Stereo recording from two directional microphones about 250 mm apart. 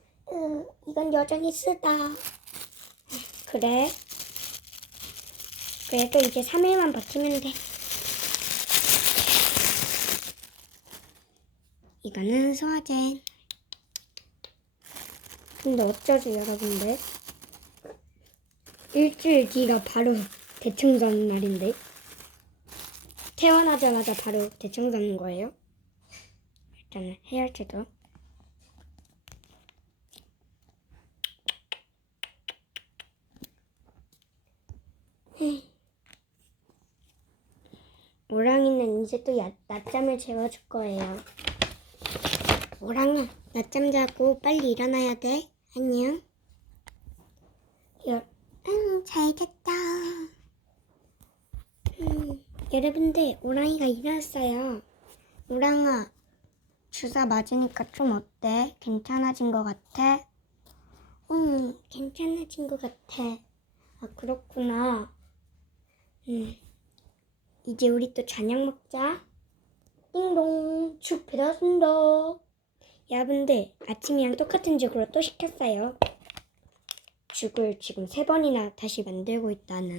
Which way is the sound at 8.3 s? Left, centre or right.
Left.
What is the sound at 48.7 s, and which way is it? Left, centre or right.
Speech, left.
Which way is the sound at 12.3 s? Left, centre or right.
Left.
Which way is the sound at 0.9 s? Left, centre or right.
Centre.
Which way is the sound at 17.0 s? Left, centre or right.
Centre.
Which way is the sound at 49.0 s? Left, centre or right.
Left.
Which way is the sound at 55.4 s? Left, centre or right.
Left.